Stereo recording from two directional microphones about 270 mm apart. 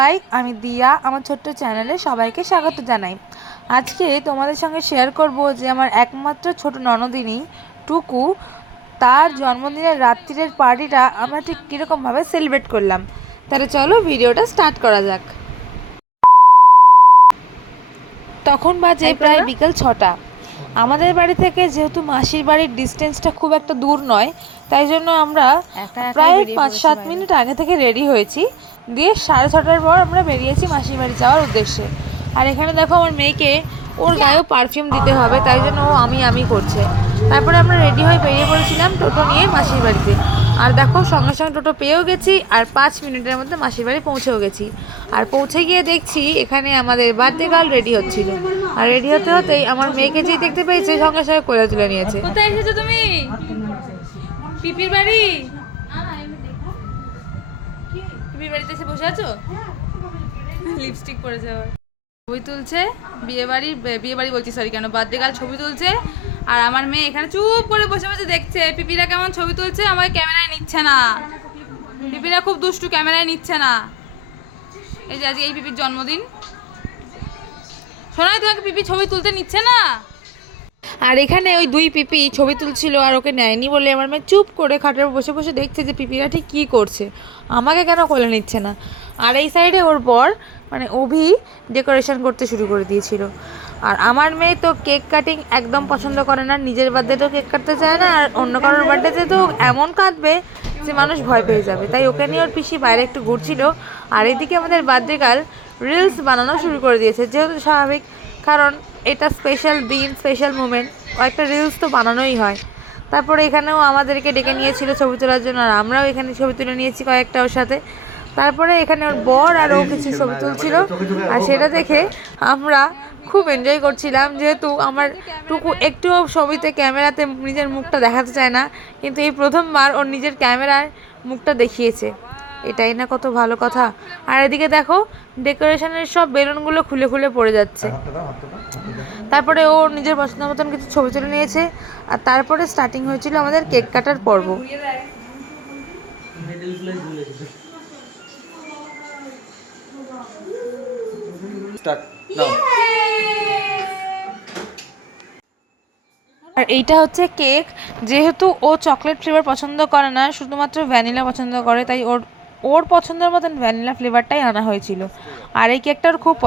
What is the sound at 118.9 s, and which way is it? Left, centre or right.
A woman's voice, centre.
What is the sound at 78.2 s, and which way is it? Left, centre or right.
A woman's voice, left.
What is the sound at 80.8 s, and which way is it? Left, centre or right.
A woman's voice, right.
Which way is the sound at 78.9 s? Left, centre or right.
Left.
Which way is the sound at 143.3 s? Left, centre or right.
Centre.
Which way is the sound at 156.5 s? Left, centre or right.
Right.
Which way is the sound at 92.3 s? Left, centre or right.
Centre.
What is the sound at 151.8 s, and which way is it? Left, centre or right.
Speech, centre.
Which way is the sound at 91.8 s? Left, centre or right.
Centre.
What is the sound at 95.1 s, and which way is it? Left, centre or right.
A woman's voice, centre.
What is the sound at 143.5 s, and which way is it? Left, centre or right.
A woman's voice, centre.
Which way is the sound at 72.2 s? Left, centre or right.
Centre.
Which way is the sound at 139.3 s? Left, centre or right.
Centre.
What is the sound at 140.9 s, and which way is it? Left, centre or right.
Speech, centre.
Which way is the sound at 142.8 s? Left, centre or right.
Centre.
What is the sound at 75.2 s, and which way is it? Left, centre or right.
A woman's voice, centre.